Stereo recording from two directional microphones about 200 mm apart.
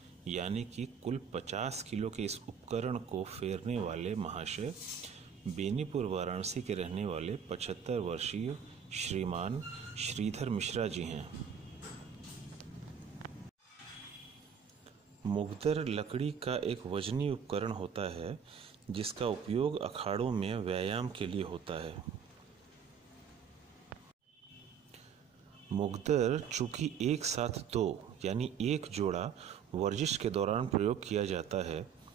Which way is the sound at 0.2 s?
35° right (ahead or behind).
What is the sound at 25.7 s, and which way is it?
Speech, 35° right (ahead or behind).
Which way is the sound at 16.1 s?
30° right (ahead or behind).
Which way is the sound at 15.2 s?
25° right (ahead or behind).